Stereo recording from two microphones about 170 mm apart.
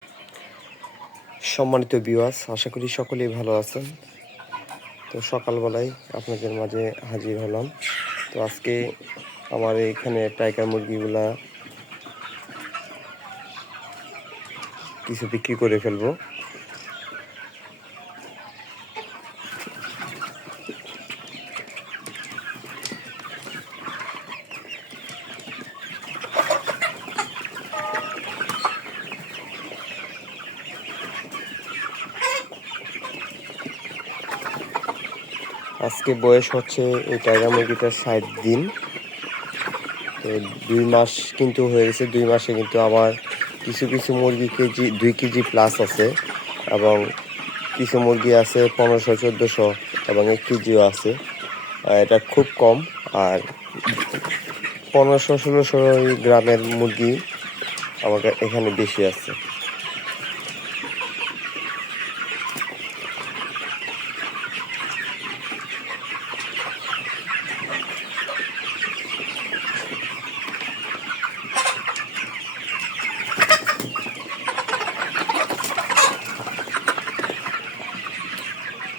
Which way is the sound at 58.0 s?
10° left (ahead or behind).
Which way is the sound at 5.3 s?
15° left (ahead or behind).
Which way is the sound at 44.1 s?
35° left (ahead or behind).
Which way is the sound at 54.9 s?
20° left (ahead or behind).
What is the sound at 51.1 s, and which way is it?
Speech, 50° left (ahead or behind).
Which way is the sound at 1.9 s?
10° left (ahead or behind).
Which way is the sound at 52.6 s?
15° left (ahead or behind).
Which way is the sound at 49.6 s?
35° left (ahead or behind).